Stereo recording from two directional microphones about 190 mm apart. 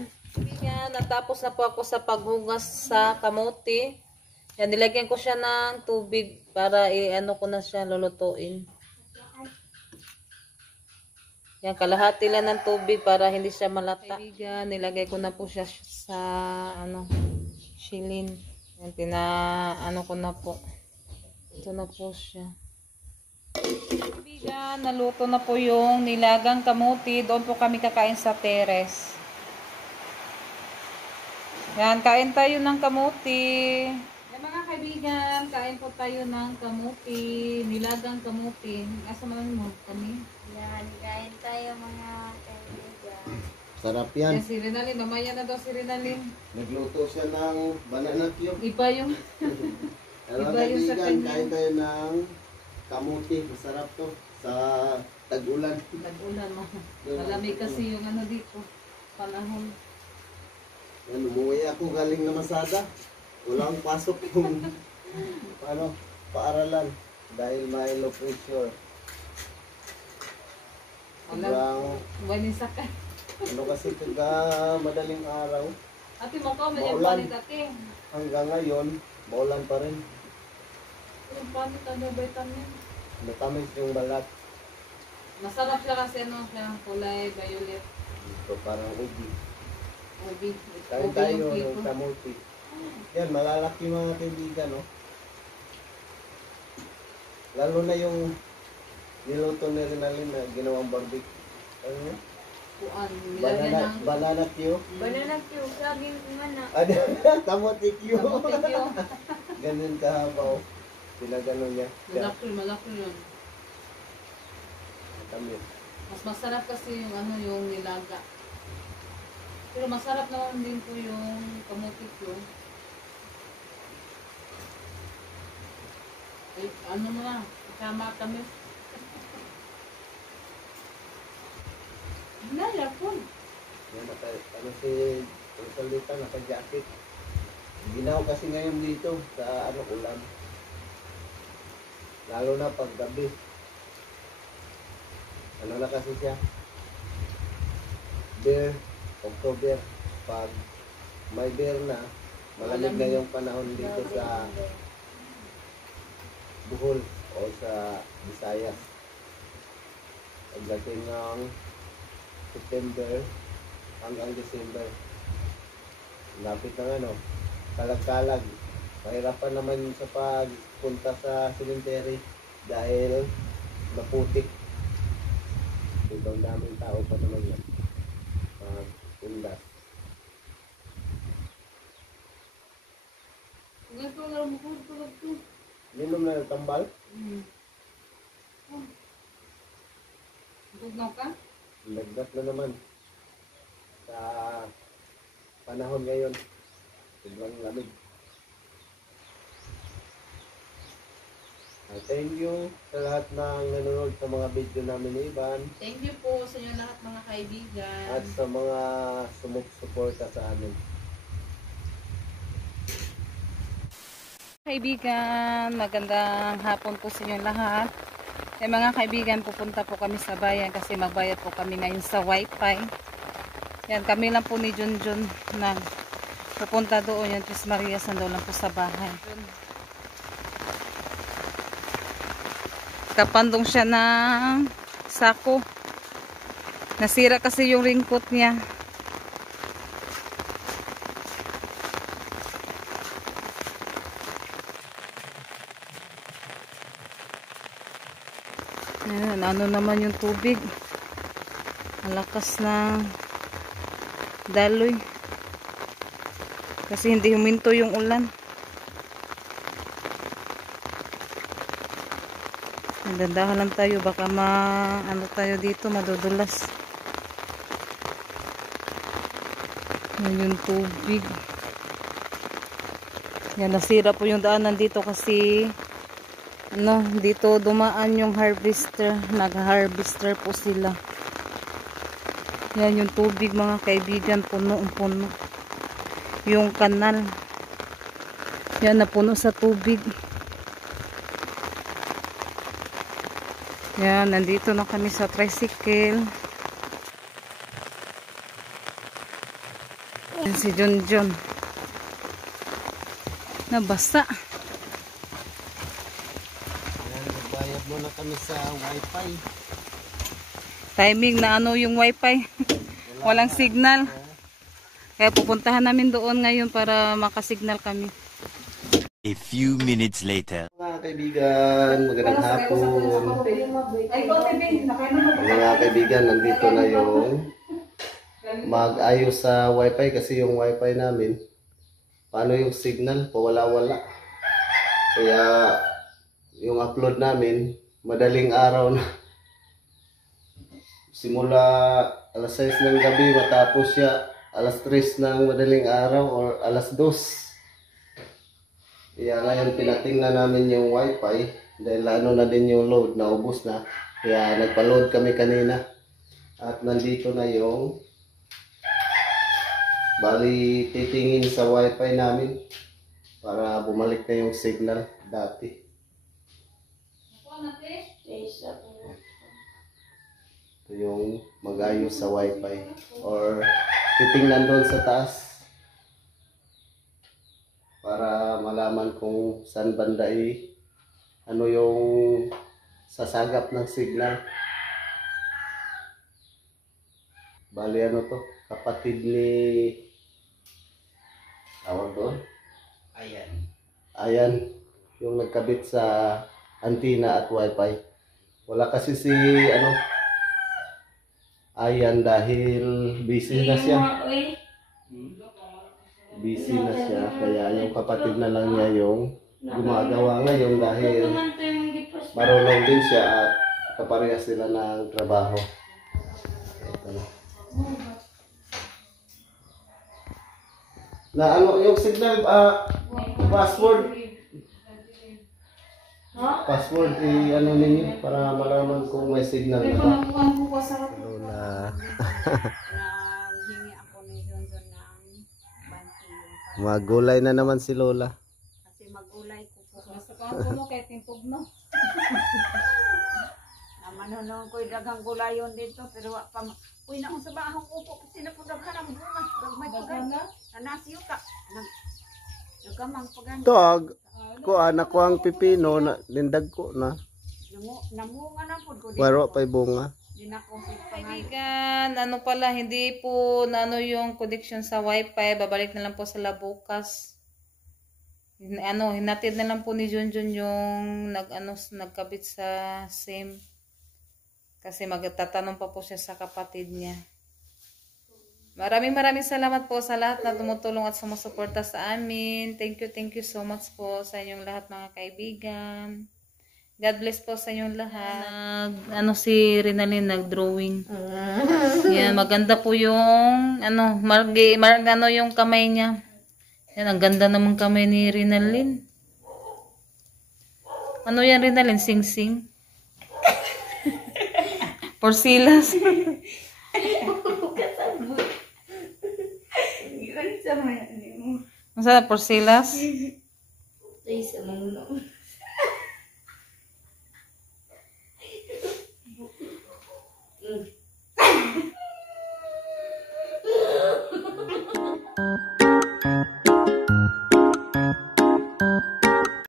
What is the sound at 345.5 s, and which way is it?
Speech, 5° right (ahead or behind).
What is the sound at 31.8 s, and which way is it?
Speech, centre (ahead or behind).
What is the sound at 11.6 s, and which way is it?
Speech, 5° left (ahead or behind).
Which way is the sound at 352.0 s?
5° right (ahead or behind).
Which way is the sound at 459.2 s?
15° left (ahead or behind).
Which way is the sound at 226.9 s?
5° left (ahead or behind).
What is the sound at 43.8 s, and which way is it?
Speech, 35° right (ahead or behind).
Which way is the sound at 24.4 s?
Centre (ahead or behind).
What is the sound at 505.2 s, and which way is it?
Speech, 5° right (ahead or behind).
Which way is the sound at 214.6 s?
5° right (ahead or behind).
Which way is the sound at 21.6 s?
Centre (ahead or behind).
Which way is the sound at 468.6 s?
Centre (ahead or behind).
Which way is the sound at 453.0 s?
Centre (ahead or behind).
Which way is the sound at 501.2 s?
5° right (ahead or behind).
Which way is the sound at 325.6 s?
Centre (ahead or behind).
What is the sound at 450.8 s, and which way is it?
Speech, centre (ahead or behind).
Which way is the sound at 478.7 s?
5° right (ahead or behind).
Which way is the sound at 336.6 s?
5° right (ahead or behind).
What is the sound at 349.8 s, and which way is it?
Speech, 10° right (ahead or behind).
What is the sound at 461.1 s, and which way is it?
Speech, 5° right (ahead or behind).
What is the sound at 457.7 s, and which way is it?
Speech, 5° right (ahead or behind).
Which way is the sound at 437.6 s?
20° left (ahead or behind).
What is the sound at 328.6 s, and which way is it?
Speech, 5° right (ahead or behind).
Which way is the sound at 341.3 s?
5° right (ahead or behind).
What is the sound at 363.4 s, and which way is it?
Speech, 5° right (ahead or behind).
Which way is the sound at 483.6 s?
5° right (ahead or behind).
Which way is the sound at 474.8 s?
5° right (ahead or behind).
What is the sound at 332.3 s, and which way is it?
Speech, 5° right (ahead or behind).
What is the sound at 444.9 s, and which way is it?
Speech, 15° right (ahead or behind).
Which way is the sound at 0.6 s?
Centre (ahead or behind).